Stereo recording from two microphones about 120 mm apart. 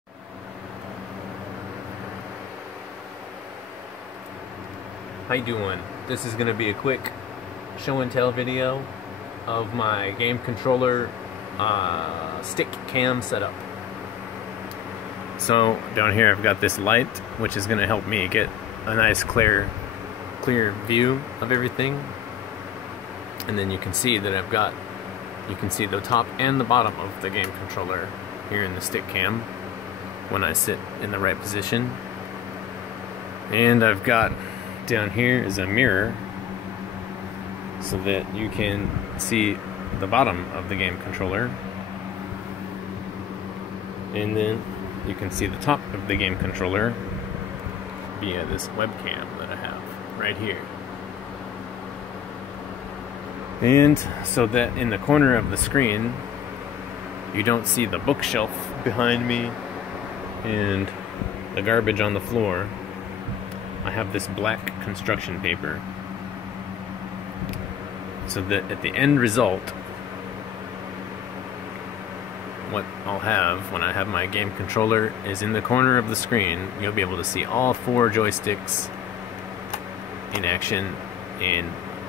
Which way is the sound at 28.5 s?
35° left (ahead or behind).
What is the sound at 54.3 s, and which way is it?
Speech, 10° left (ahead or behind).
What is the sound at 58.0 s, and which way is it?
Speech, centre (ahead or behind).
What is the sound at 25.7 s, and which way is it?
Speech, 35° left (ahead or behind).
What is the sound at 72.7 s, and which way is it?
Speech, 15° left (ahead or behind).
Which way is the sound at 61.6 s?
10° left (ahead or behind).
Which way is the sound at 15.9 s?
20° left (ahead or behind).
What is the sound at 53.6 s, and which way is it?
Speech, 25° left (ahead or behind).